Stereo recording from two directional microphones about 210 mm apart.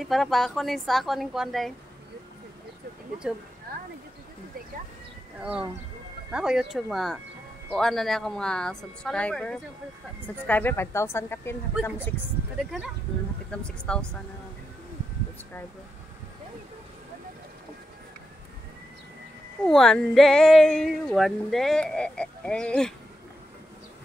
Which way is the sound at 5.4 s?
5° right (ahead or behind).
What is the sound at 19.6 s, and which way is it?
Female singing, 5° left (ahead or behind).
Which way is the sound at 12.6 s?
Centre (ahead or behind).